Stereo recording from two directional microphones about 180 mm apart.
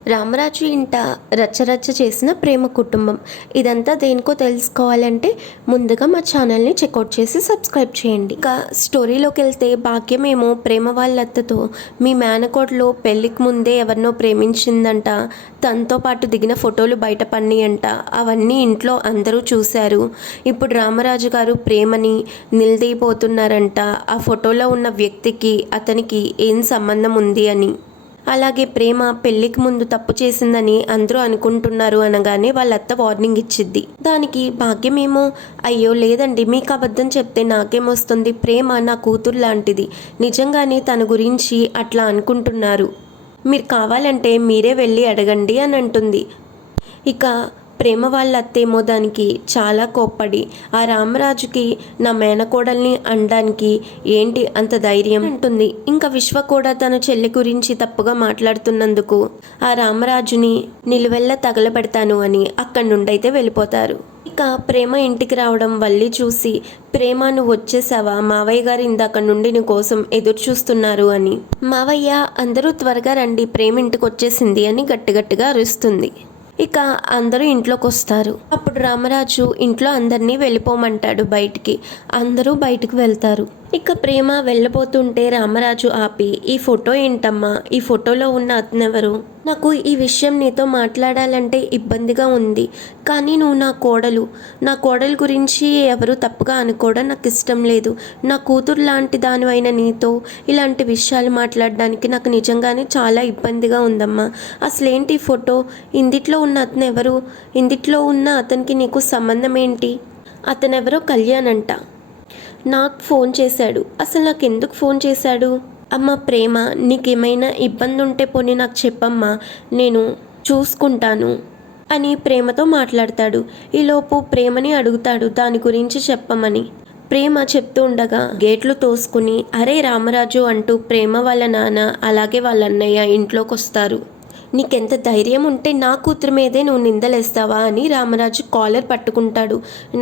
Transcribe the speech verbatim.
రామరాజు ఇంట రచ్చరచ్చ చేసిన ప్రేమ కుటుంబం. ఇదంతా దేనికో తెలుసుకోవాలంటే ముందుగా మా ఛానల్ని చెక్అవుట్ చేసి సబ్స్క్రైబ్ చేయండి. ఇక స్టోరీలోకి వెళ్తే భాగ్యమేమో ప్రేమ వాళ్ళ అత్తతో మీ మేనకోడలో పెళ్ళికి ముందే ఎవరినో ప్రేమించిందంట, తనతో పాటు దిగిన ఫోటోలు బయట పడినాయంట, అవన్నీ ఇంట్లో అందరూ చూశారు. ఇప్పుడు రామరాజు గారు ప్రేమని నిలదీయబోతున్నారంట, ఆ ఫోటోలో ఉన్న వ్యక్తికి అతనికి ఏం సంబంధం ఉంది అని. అలాగే ప్రేమ పెళ్లికి ముందు తప్పు చేసిందని అందరూ అనుకుంటున్నారు అనగానే వాళ్ళ అత్త వార్నింగ్ ఇచ్చిద్ది. దానికి భాగ్యమేమో అయ్యో లేదండి, మీకు అబద్ధం చెప్తే నాకేమొస్తుంది, ప్రేమ నా కూతురు లాంటిది, నిజంగానే తన గురించి అట్లా అనుకుంటున్నారు, మీరు కావాలంటే మీరే వెళ్ళి అడగండి అని అంటుంది. ఇక ప్రేమ వాళ్ళ అత్తేమో దానికి చాలా కోప్పడి ఆ రామరాజుకి నా మేనకోడల్ని అనడానికి ఏంటి అంత ధైర్యం అంటుంది. ఇంకా విశ్వ కూడా తన చెల్లి గురించి తప్పుగా మాట్లాడుతున్నందుకు ఆ రామరాజుని నిలువెల్ల తగలబెడతాను అని అక్కడి నుండైతే వెళ్ళిపోతారు. ఇక ప్రేమ ఇంటికి రావడం వల్లి చూసి ప్రేమ నువ్వు వచ్చేసావా, మావయ్య గారు ఇందాక నుండి నీ కోసం ఎదురు చూస్తున్నారు అని. మావయ్య అందరూ త్వరగా రండి, ప్రేమ ఇంటికి వచ్చేసింది అని గట్టిగట్టిగా అరుస్తుంది. ఇక అందరూ ఇంట్లోకి వస్తారు. అప్పుడు రామరాజు ఇంట్లో అందరినీ వెళ్ళిపోమంటాడు బయటికి. అందరూ బయటకు వెళ్తారు. ఇక ప్రేమ వెళ్ళబోతుంటే రామరాజు ఆపి ఈ ఫోటో ఏంటమ్మా, ఈ ఫోటోలో ఉన్న అతనెవరు, నాకు ఈ విషయం నీతో మాట్లాడాలంటే ఇబ్బందిగా ఉంది, కానీ నువ్వు నా కోడలు, నా కోడలు గురించి ఎవరు తప్పుగా అనుకోవడం నాకు ఇష్టం లేదు, నా కూతురు లాంటి దానివైన నీతో ఇలాంటి విషయాలు మాట్లాడడానికి నాకు నిజంగానే చాలా ఇబ్బందిగా ఉందమ్మా. అసలేంటి ఫోటో, ఇందిట్లో ఉన్న అతను ఎవరు, ఇందిట్లో ఉన్న అతనికి నీకు సంబంధం ఏంటి, అతనెవరో కళ్యాణ్ అంట, నాకు ఫోన్ చేశాడు, అసలు నాకు ఎందుకు ఫోన్ చేశాడు, అమ్మ ప్రేమ నీకేమైనా ఇబ్బంది ఉంటే పోనీ నాకు చెప్పమ్మా, నేను చూసుకుంటాను అని ప్రేమతో మాట్లాడతాడు. ఈలోపు ప్రేమని అడుగుతాడు దాని గురించి చెప్పమని. ప్రేమ చెప్తూ ఉండగా గేట్లు తోసుకుని అరే రామరాజు అంటూ ప్రేమ వాళ్ళ నాన్న అలాగే వాళ్ళ అన్నయ్య ఇంట్లోకి వస్తారు. నీకెంత ధైర్యం ఉంటే నా కూతురు మీదే నువ్వు నిందలేస్తావా అని రామరాజు కాలర్ పట్టుకుంటాడు.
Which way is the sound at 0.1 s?
45° left (ahead or behind).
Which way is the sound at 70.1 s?
40° left (ahead or behind).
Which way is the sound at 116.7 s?
35° left (ahead or behind).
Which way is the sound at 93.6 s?
40° left (ahead or behind).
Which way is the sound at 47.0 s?
35° left (ahead or behind).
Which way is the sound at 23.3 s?
50° left (ahead or behind).